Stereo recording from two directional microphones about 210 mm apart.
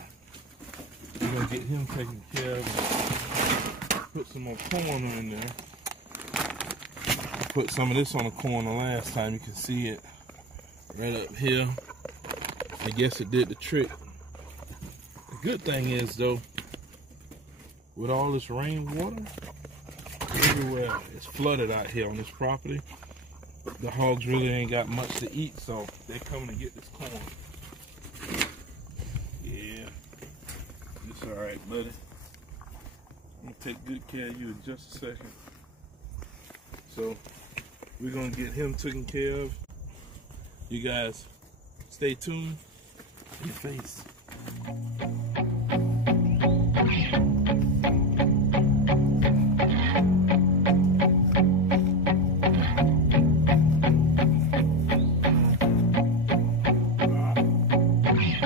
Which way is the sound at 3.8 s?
40° right (ahead or behind).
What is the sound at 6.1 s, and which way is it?
Crumpling, 5° right (ahead or behind).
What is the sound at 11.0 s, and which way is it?
Speech, 45° right (ahead or behind).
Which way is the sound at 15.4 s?
50° right (ahead or behind).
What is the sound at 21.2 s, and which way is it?
Speech, 40° right (ahead or behind).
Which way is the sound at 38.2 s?
15° right (ahead or behind).